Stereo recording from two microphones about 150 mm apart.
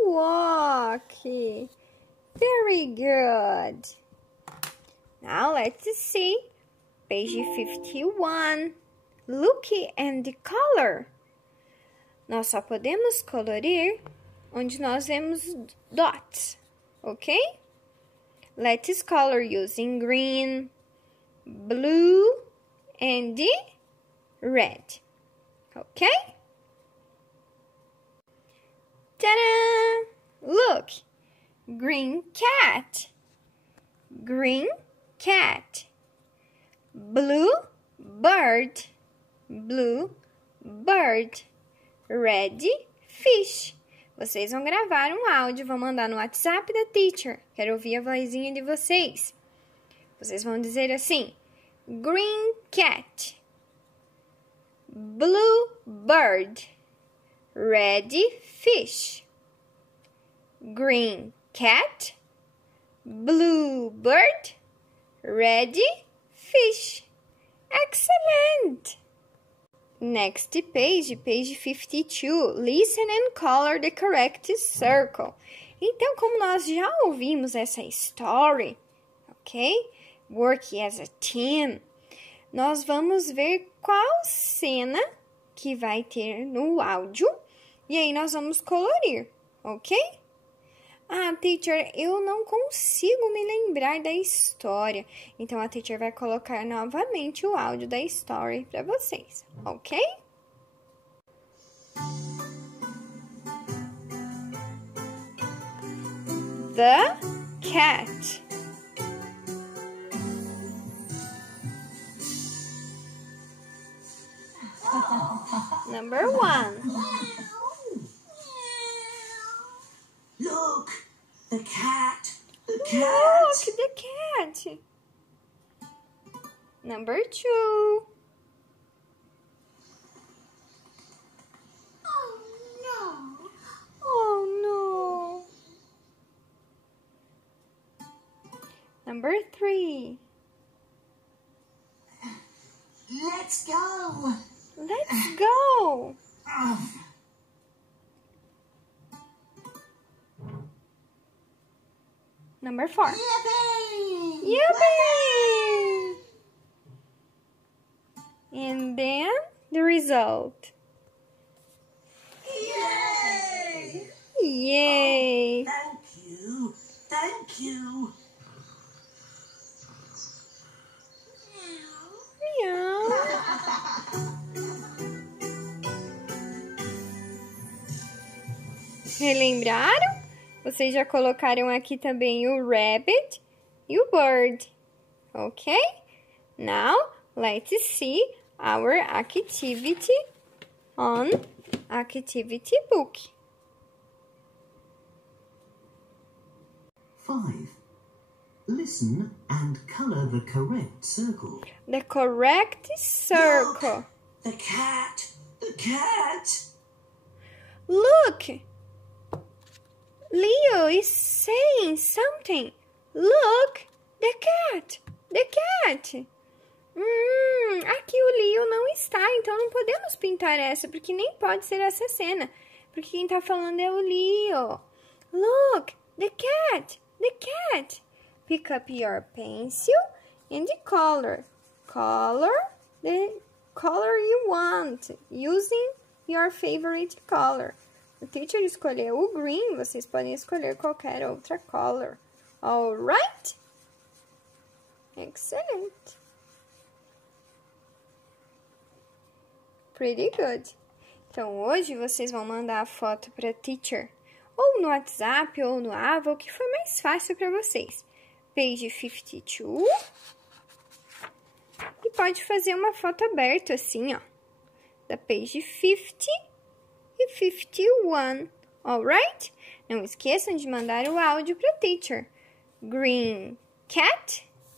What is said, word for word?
walkie. Very good. Now let's see. Page fifty-one. Look and color. Nós só podemos colorir onde nós vemos dots, ok? Let's color using green, blue, and red, ok? Ta-da! Look! Green cat, green cat, blue bird, blue bird, red fish. Vocês vão gravar um áudio, vão mandar no WhatsApp da teacher. Quero ouvir a vozinha de vocês. Vocês vão dizer assim: green cat, blue bird, red fish. Green cat, blue bird, red fish. Excellent! Next page, page fifty-two. Listen and color the correct circle. Então, como nós já ouvimos essa story, ok? Work as a team. Nós vamos ver qual cena que vai ter no áudio. E aí, nós vamos colorir, ok? Ah, teacher, eu não consigo me lembrar da história. Então, a teacher vai colocar novamente o áudio da story para vocês, ok? The cat. Number one. Look, the cat, the cat. Look, the cat. Number two. Oh, no. Oh, no. Number three. Let's go. Let's go. Number four. Yippee! Yippee! And then the result. Yay! Yay! Oh, thank you. Thank you. Meow. Relembraram? Vocês já colocaram aqui também o rabbit e o bird, ok? Now, let's see our activity on activity book. Five. Listen and color the correct circle. The correct circle. Look, the cat, the cat. Look. Leo is saying something. Look, the cat, the cat. Hum, aqui o Leo não está, então não podemos pintar essa, porque nem pode ser essa cena. Porque quem está falando é o Leo. Look, the cat, the cat. Pick up your pencil and the color. Color the color you want, using your favorite color. O teacher escolheu o green, vocês podem escolher qualquer outra color. Alright? Excellent. Pretty good. Então, hoje vocês vão mandar a foto para a teacher, ou no WhatsApp, ou no Ava, o que for mais fácil para vocês. Page fifty-two. E pode fazer uma foto aberta assim, ó. Da page fifty. fifty-one, alright? Não esqueçam de mandar o áudio para teacher. Green cat,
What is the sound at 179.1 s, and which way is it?
A woman's voice, 5° left (ahead or behind).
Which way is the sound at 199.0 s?
65° right (ahead or behind).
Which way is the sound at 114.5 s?
55° right (ahead or behind).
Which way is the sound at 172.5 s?
5° left (ahead or behind).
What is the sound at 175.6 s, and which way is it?
Jingle bell, 60° right (ahead or behind).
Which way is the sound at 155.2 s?
5° left (ahead or behind).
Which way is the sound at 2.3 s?
20° left (ahead or behind).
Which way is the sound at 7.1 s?
10° left (ahead or behind).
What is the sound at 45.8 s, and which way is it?
Speech, 5° left (ahead or behind).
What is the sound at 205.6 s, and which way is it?
Speech, 60° right (ahead or behind).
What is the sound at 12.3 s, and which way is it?
A woman's voice, centre (ahead or behind).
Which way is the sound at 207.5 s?
Centre (ahead or behind).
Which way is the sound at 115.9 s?
Centre (ahead or behind).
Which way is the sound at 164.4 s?
10° left (ahead or behind).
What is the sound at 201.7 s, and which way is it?
Speech, 5° left (ahead or behind).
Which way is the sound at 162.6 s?
60° right (ahead or behind).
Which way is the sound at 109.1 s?
65° right (ahead or behind).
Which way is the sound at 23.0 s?
5° left (ahead or behind).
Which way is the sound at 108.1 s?
45° right (ahead or behind).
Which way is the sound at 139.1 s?
Centre (ahead or behind).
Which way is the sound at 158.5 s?
5° left (ahead or behind).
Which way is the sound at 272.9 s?
10° left (ahead or behind).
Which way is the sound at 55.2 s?
5° left (ahead or behind).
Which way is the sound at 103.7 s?
65° right (ahead or behind).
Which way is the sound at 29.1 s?
5° left (ahead or behind).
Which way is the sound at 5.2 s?
10° left (ahead or behind).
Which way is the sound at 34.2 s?
5° right (ahead or behind).